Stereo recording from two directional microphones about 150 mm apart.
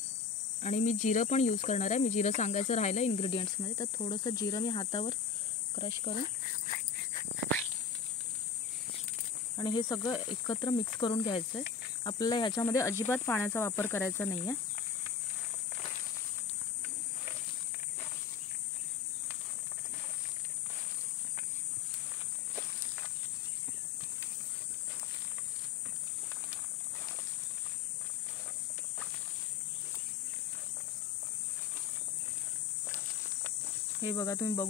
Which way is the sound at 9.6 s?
30° left (ahead or behind).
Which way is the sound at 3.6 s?
25° left (ahead or behind).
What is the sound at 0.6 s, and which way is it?
Speech, 55° left (ahead or behind).